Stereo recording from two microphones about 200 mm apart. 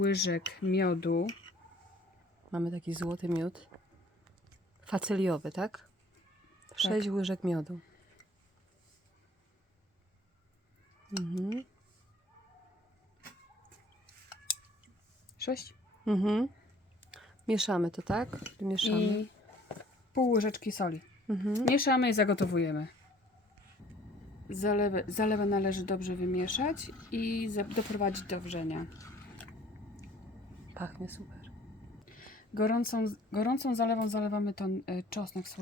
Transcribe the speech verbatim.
łyżek miodu. Mamy taki złoty miód. Facyliowy, tak? sześć tak. łyżek miodu. Mhm. sześć. Mhm. Mieszamy to, tak? Mieszamy. I pół łyżeczki soli. Mhm. Mieszamy i zagotowujemy. Zalewę, zalewę należy dobrze wymieszać i doprowadzić do wrzenia. Pachnie super. Gorącą, gorącą zalewą zalewamy ten czosnek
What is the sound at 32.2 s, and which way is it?
Speech, 45° left (ahead or behind).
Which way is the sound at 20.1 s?
45° left (ahead or behind).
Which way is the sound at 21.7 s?
50° left (ahead or behind).